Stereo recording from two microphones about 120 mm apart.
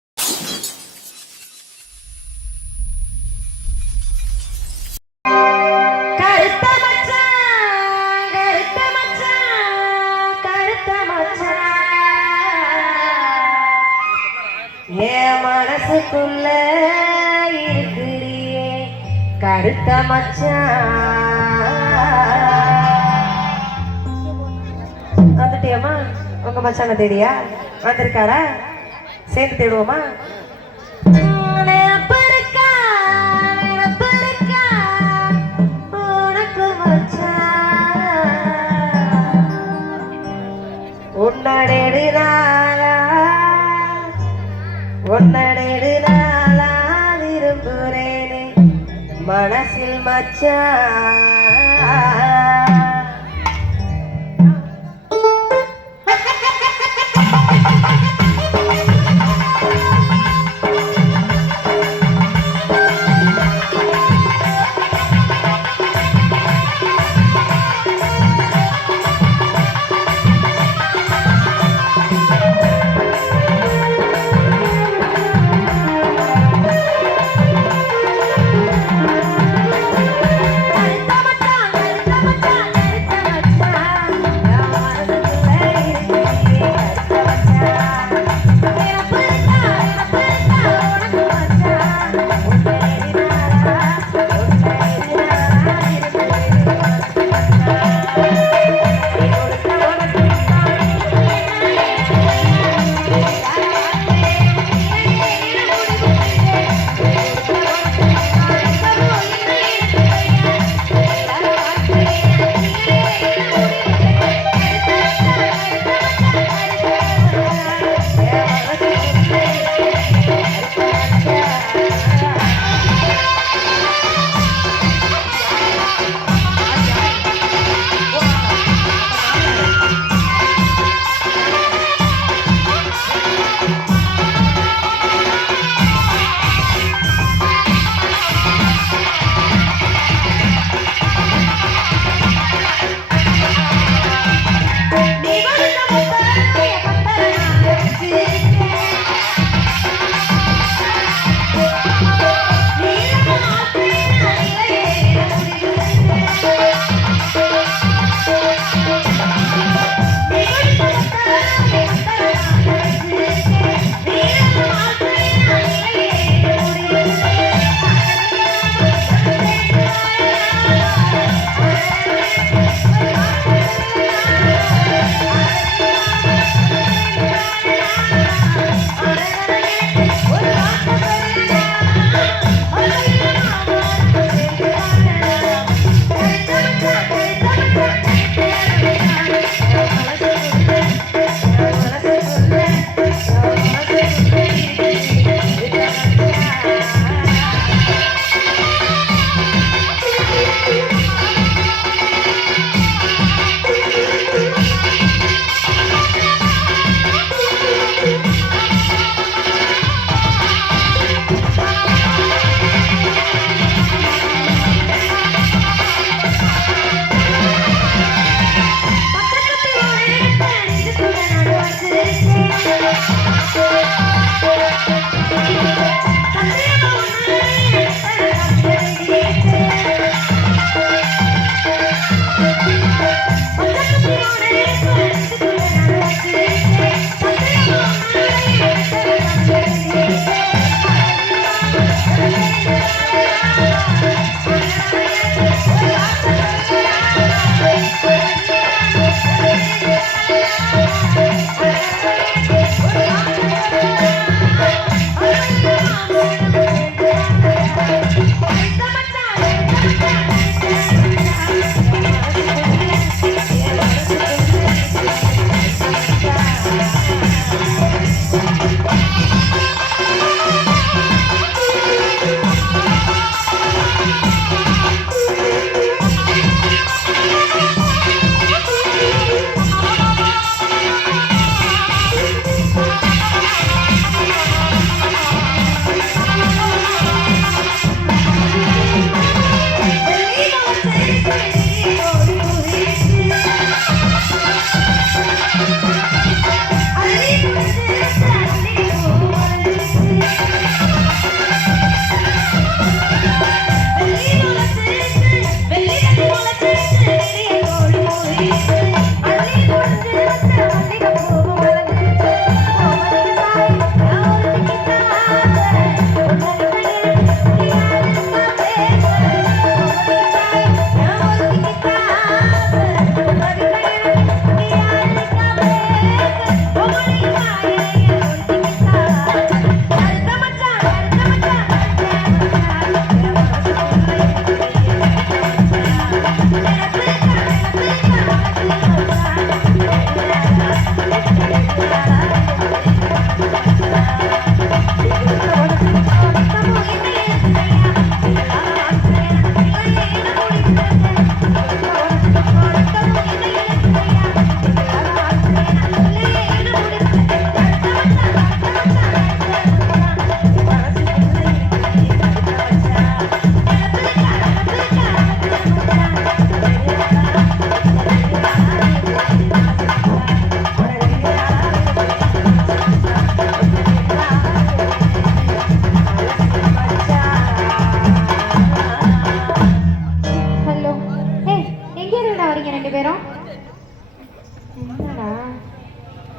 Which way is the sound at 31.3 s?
20° right (ahead or behind).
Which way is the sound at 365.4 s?
20° right (ahead or behind).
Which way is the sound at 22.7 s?
25° right (ahead or behind).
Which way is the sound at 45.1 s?
50° right (ahead or behind).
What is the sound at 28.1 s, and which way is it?
Speech, 25° right (ahead or behind).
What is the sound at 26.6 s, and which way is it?
Speech, 25° right (ahead or behind).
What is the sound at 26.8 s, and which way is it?
Speech, 35° right (ahead or behind).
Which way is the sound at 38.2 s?
20° right (ahead or behind).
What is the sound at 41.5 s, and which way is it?
Music, 20° right (ahead or behind).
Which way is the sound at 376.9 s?
20° right (ahead or behind).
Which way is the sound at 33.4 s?
20° right (ahead or behind).